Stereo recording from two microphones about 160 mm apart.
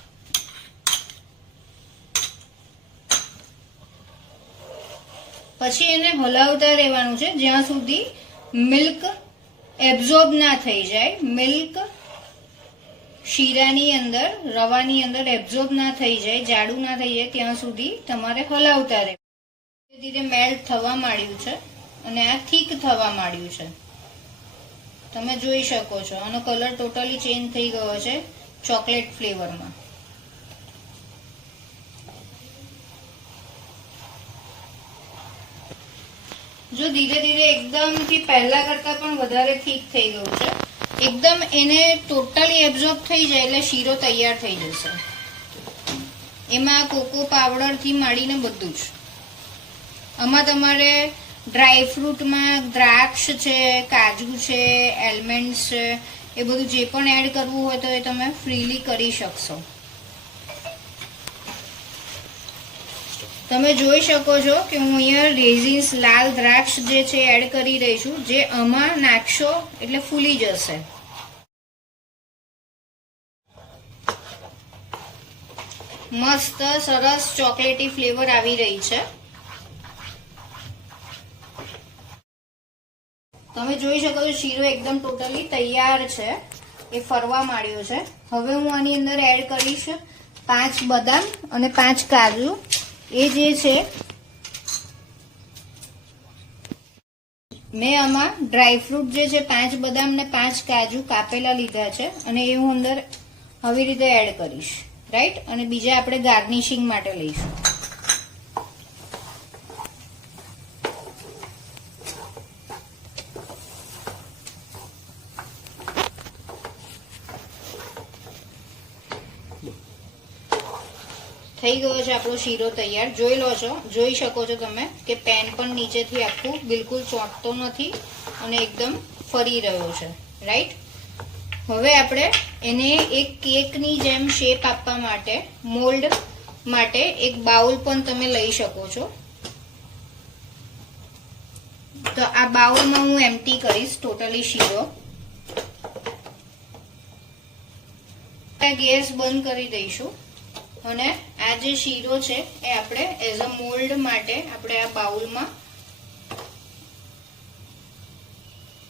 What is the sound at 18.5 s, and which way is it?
A woman's voice, 65° left (ahead or behind).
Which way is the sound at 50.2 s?
80° left.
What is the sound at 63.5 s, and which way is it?
A woman's voice, 90° left.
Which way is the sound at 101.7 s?
50° left (ahead or behind).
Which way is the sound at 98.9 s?
40° left (ahead or behind).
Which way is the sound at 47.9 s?
75° left (ahead or behind).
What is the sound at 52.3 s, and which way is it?
Child singing, 70° left (ahead or behind).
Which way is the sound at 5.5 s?
75° left (ahead or behind).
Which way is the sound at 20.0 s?
65° left (ahead or behind).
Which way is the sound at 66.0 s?
80° left.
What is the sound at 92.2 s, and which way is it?
A woman's voice, centre (ahead or behind).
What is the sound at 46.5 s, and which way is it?
Child singing, 75° left (ahead or behind).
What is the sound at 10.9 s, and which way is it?
A woman's voice, 75° left (ahead or behind).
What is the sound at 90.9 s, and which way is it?
A woman's voice, 20° left (ahead or behind).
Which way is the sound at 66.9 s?
85° left.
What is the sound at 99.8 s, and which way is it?
A woman's voice, 30° left (ahead or behind).